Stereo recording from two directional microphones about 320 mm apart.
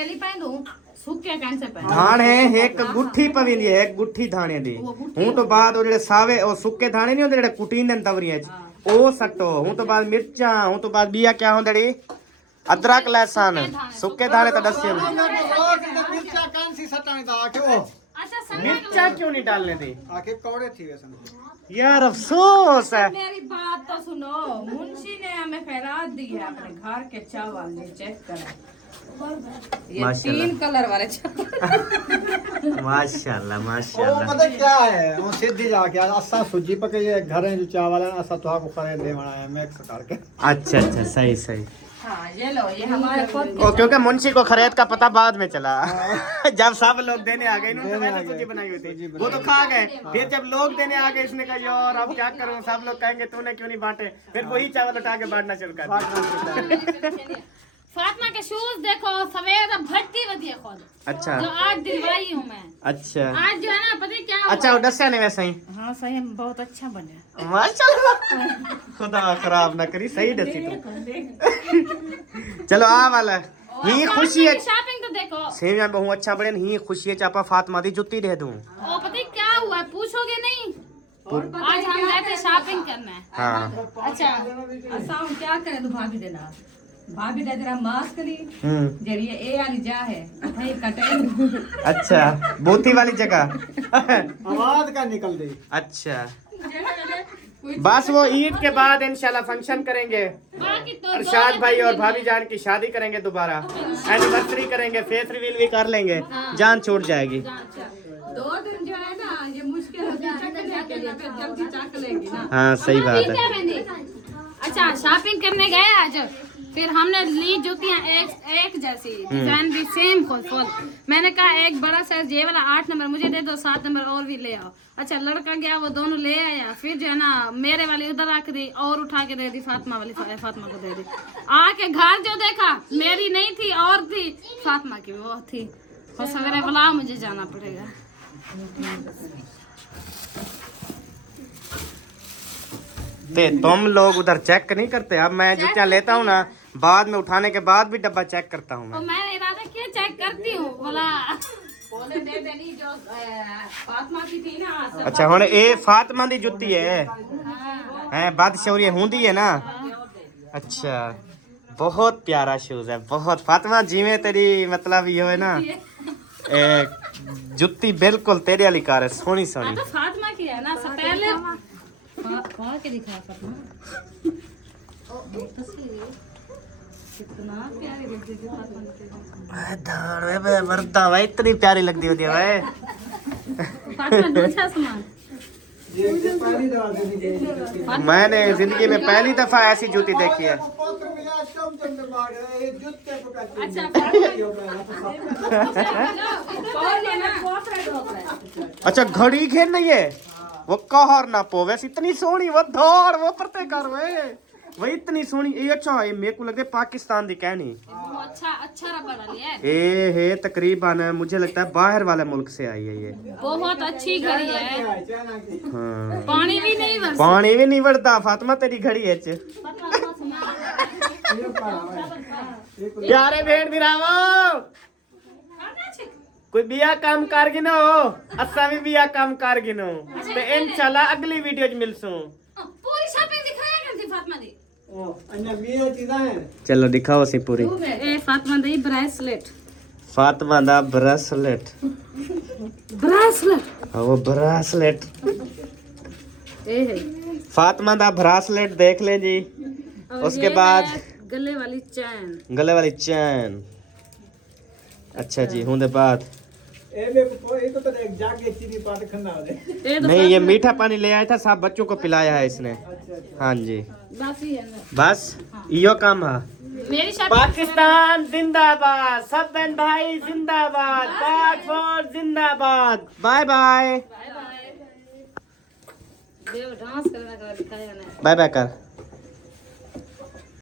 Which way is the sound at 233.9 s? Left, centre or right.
Right.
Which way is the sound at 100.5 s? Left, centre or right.
Centre.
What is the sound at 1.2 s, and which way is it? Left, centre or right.
A woman's voice, centre.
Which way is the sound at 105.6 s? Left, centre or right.
Centre.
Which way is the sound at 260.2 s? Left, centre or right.
Centre.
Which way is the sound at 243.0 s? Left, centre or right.
Centre.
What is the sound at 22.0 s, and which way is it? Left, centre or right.
A woman's voice, centre.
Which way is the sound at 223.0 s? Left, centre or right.
Centre.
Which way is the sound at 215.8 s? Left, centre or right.
Centre.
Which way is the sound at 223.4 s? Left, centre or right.
Centre.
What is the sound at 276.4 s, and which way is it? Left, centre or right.
A woman's voice, centre.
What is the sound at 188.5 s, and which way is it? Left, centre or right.
Speech, centre.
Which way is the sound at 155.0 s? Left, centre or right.
Centre.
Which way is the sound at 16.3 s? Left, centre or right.
Left.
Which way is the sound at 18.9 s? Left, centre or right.
Centre.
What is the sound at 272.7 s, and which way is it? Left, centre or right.
Speech, centre.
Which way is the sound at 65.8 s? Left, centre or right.
Left.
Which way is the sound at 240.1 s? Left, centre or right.
Centre.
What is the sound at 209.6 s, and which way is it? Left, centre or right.
Speech, centre.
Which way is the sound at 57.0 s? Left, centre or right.
Centre.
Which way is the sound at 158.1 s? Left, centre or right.
Centre.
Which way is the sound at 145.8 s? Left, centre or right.
Centre.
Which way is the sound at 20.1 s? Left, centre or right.
Left.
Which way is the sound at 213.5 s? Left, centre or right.
Centre.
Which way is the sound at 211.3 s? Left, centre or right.
Centre.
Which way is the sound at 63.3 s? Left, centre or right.
Left.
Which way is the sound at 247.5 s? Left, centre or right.
Centre.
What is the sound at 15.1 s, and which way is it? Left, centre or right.
Speech, centre.